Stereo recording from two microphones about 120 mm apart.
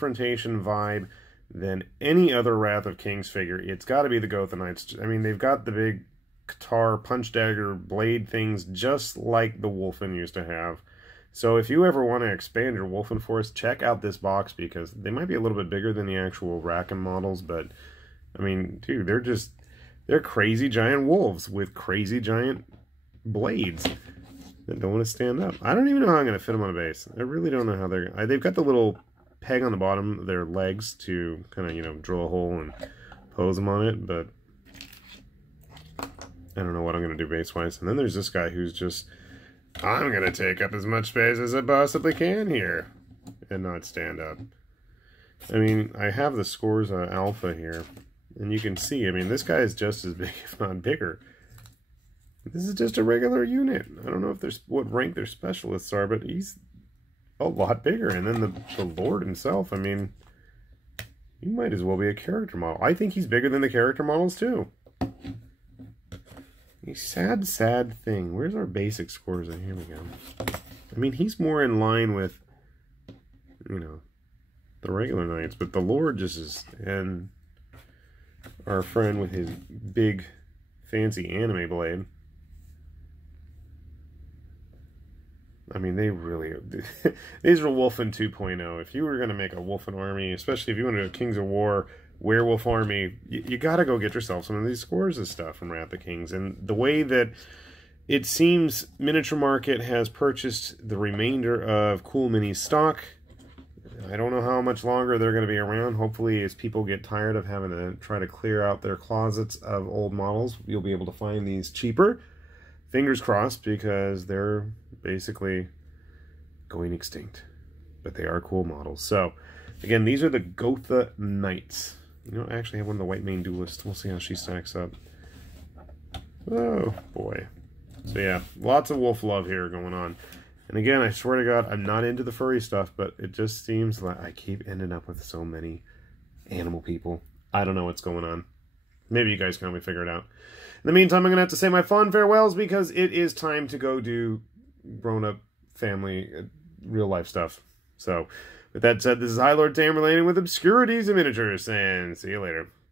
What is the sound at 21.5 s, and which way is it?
Speech, 30° right (ahead or behind).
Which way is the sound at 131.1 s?
30° right (ahead or behind).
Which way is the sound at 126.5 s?
10° right (ahead or behind).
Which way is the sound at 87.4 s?
20° right (ahead or behind).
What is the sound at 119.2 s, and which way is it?
Speech, 15° right (ahead or behind).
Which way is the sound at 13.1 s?
25° right (ahead or behind).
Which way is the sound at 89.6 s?
10° right (ahead or behind).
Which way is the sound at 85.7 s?
20° right (ahead or behind).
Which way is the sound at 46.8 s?
20° right (ahead or behind).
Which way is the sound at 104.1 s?
Centre (ahead or behind).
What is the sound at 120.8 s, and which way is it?
Speech, 25° right (ahead or behind).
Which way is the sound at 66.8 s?
10° right (ahead or behind).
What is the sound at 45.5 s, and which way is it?
Speech, 10° right (ahead or behind).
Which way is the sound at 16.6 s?
25° right (ahead or behind).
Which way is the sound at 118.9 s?
30° right (ahead or behind).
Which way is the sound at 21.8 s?
25° right (ahead or behind).